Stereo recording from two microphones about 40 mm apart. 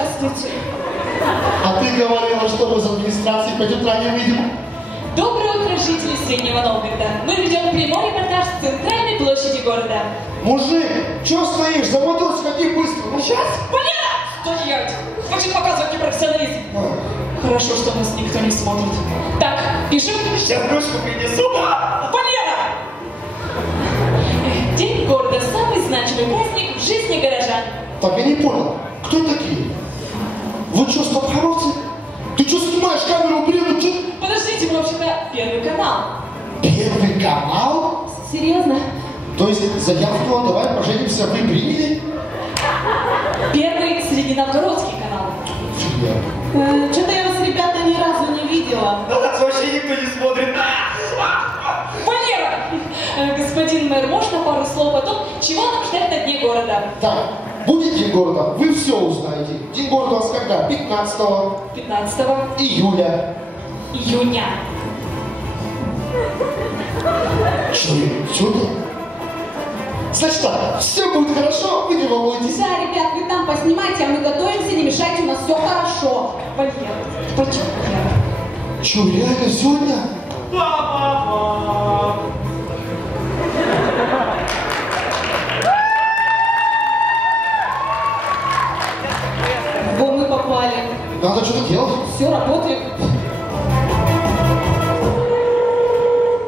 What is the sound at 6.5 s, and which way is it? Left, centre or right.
Speech, right.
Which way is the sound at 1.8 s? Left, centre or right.
Right.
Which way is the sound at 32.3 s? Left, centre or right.
Right.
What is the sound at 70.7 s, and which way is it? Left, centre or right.
A woman's voice, right.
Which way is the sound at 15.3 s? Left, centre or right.
Right.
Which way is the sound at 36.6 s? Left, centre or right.
Right.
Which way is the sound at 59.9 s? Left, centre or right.
Right.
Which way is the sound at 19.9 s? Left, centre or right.
Right.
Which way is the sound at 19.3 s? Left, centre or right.
Right.